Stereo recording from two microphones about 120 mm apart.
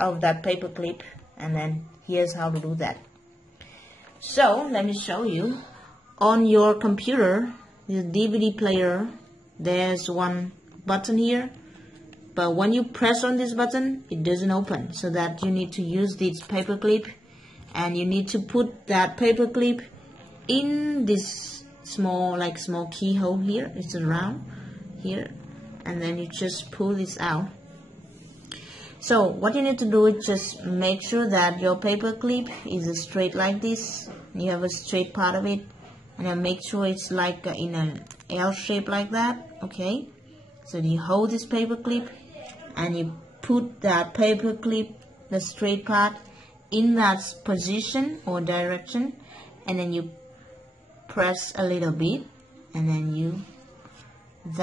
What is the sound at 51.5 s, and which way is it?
Speech, 10° right (ahead or behind).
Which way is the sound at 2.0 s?
25° left (ahead or behind).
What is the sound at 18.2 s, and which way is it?
Speech, 5° left (ahead or behind).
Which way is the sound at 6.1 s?
Centre (ahead or behind).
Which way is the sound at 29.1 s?
15° right (ahead or behind).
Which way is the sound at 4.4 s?
15° left (ahead or behind).